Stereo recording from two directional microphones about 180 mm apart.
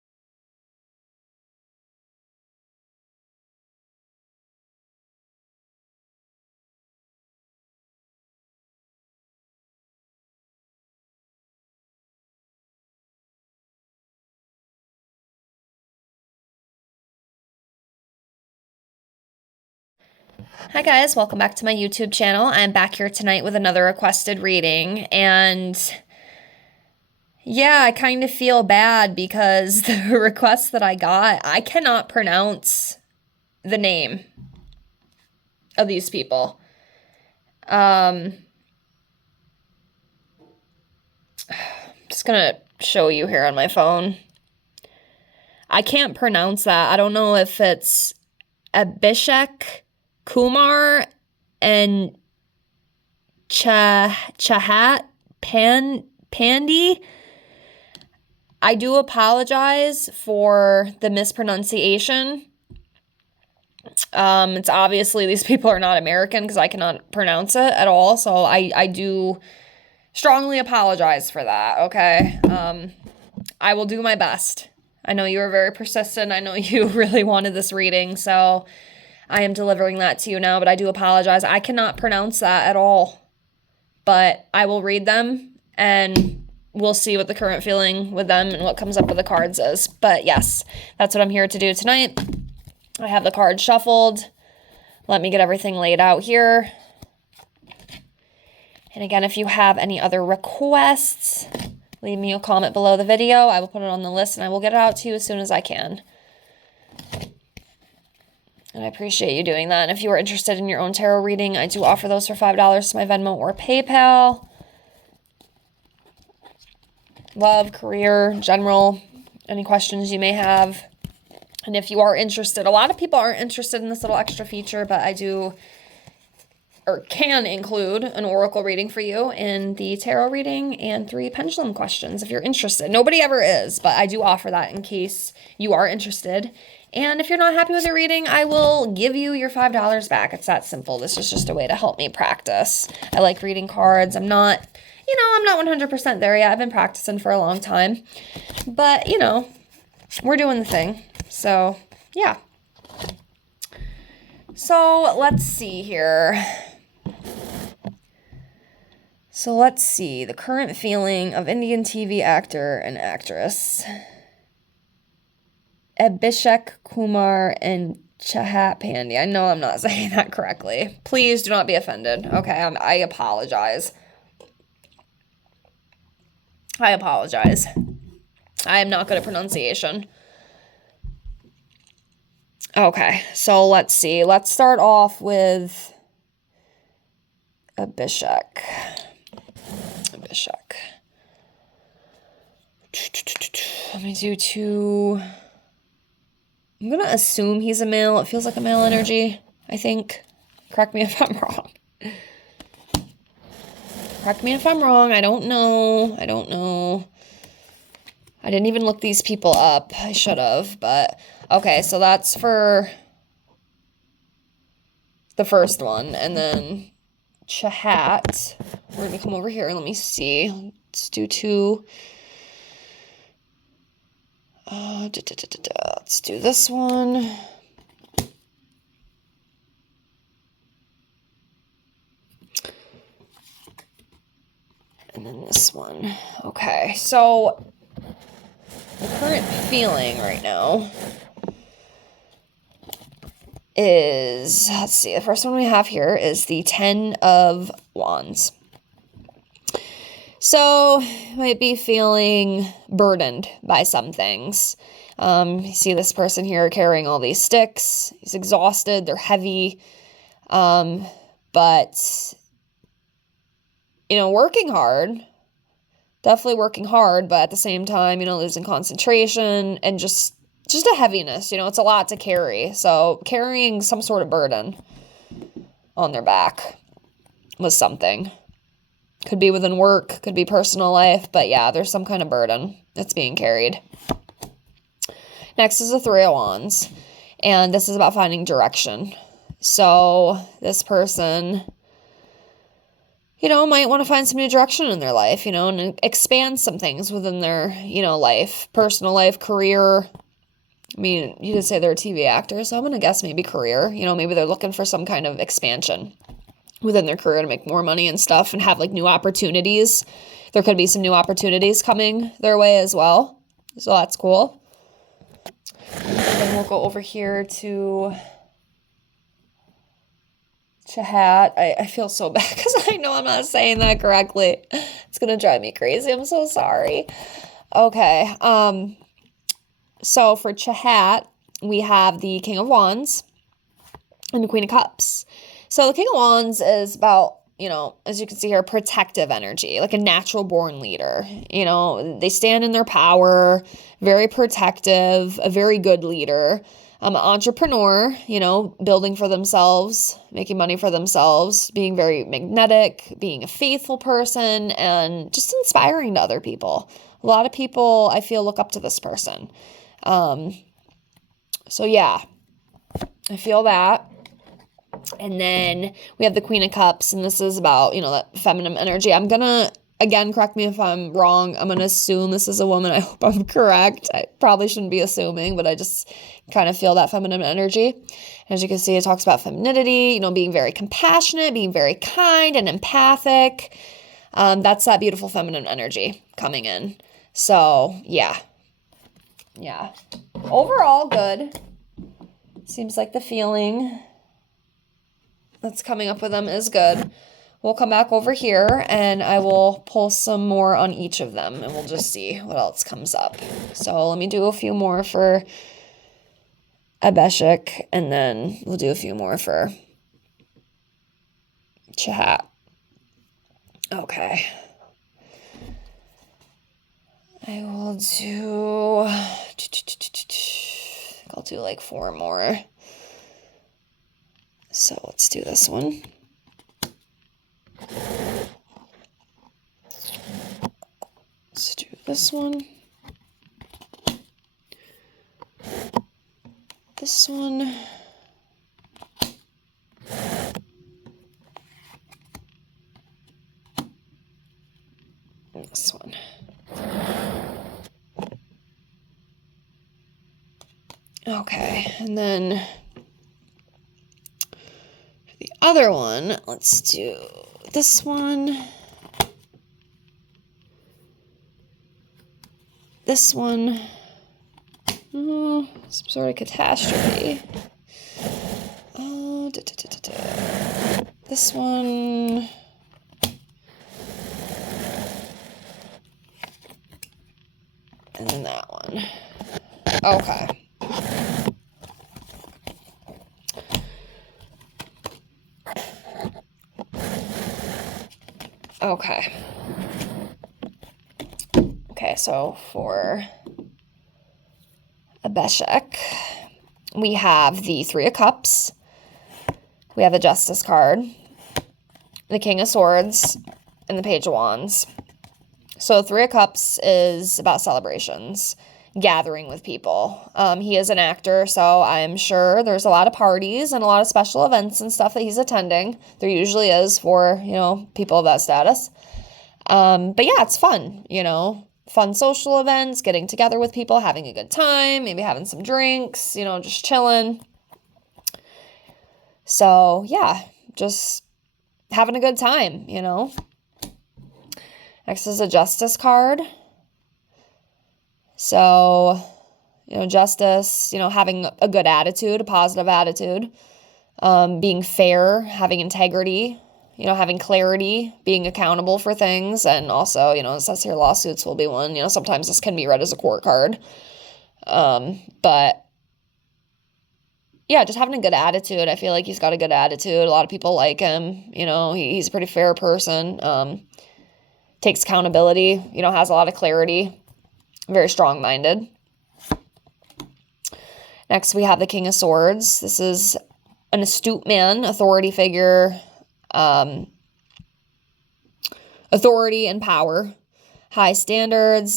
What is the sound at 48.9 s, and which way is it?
Speech, 35° left (ahead or behind).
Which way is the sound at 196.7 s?
30° left (ahead or behind).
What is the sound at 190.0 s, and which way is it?
Speech, 35° left (ahead or behind).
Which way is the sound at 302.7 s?
45° left (ahead or behind).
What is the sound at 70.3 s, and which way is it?
A woman's voice, 30° left (ahead or behind).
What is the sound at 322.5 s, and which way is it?
A woman's voice, 35° left (ahead or behind).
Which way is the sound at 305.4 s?
40° left (ahead or behind).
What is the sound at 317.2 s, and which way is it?
Speech, 50° right (ahead or behind).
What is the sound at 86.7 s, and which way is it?
A woman's voice, 35° left (ahead or behind).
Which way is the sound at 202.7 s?
40° left (ahead or behind).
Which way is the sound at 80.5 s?
35° left (ahead or behind).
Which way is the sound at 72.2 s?
30° left (ahead or behind).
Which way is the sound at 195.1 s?
30° left (ahead or behind).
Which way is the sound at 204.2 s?
40° left (ahead or behind).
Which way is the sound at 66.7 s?
35° left (ahead or behind).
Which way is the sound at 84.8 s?
35° left (ahead or behind).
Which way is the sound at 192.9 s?
40° left (ahead or behind).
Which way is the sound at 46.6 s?
40° left (ahead or behind).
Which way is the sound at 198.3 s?
30° left (ahead or behind).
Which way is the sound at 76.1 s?
30° left (ahead or behind).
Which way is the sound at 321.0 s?
10° left (ahead or behind).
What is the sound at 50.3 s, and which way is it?
Speech, 35° left (ahead or behind).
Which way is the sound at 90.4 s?
40° left (ahead or behind).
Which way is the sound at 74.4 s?
35° left (ahead or behind).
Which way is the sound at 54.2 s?
35° left (ahead or behind).